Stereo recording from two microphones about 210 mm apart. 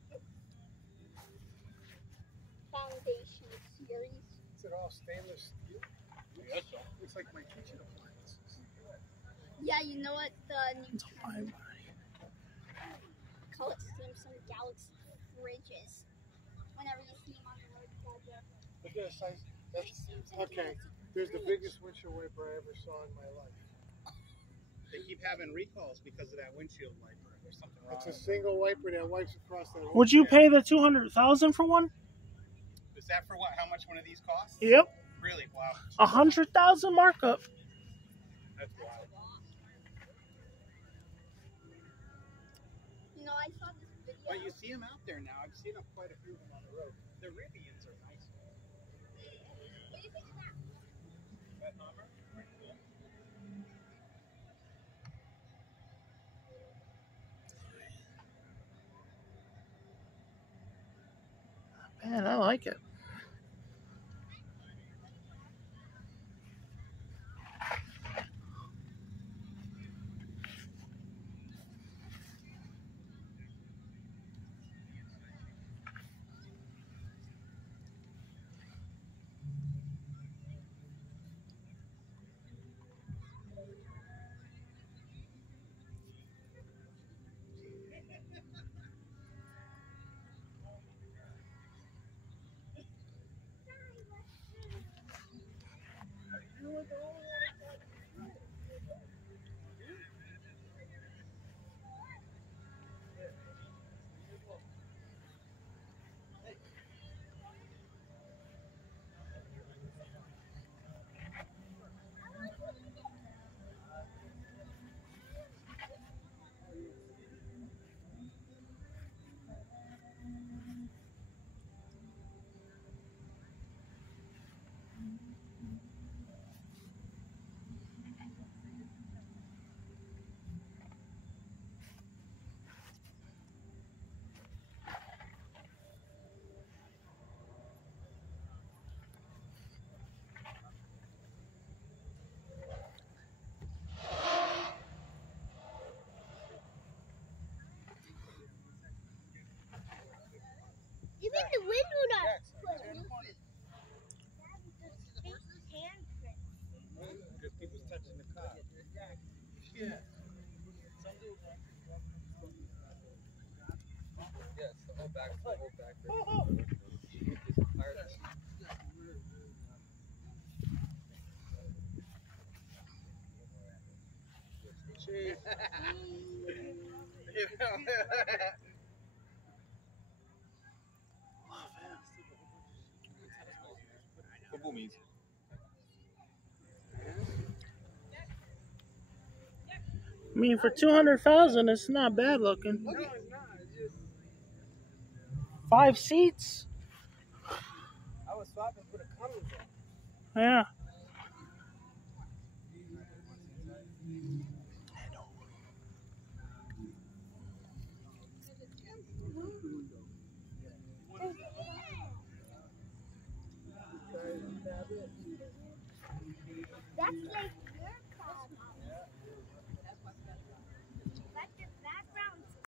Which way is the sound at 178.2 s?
40° left (ahead or behind).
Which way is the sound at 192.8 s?
45° left (ahead or behind).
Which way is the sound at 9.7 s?
65° right (ahead or behind).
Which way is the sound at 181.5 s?
Centre (ahead or behind).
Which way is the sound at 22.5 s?
50° right (ahead or behind).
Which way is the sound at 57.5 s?
35° right (ahead or behind).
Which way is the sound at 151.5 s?
40° left (ahead or behind).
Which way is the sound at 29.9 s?
25° right (ahead or behind).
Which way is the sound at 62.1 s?
5° left (ahead or behind).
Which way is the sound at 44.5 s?
60° right (ahead or behind).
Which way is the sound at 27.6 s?
50° right (ahead or behind).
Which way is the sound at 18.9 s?
40° right (ahead or behind).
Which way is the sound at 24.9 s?
55° right (ahead or behind).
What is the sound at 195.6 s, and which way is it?
Speech, centre (ahead or behind).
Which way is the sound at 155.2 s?
50° left (ahead or behind).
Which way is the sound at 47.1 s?
50° right (ahead or behind).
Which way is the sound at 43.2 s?
65° right (ahead or behind).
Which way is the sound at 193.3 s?
25° left (ahead or behind).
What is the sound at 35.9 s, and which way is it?
Speech, 15° right (ahead or behind).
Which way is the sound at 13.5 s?
60° right (ahead or behind).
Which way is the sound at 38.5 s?
60° right (ahead or behind).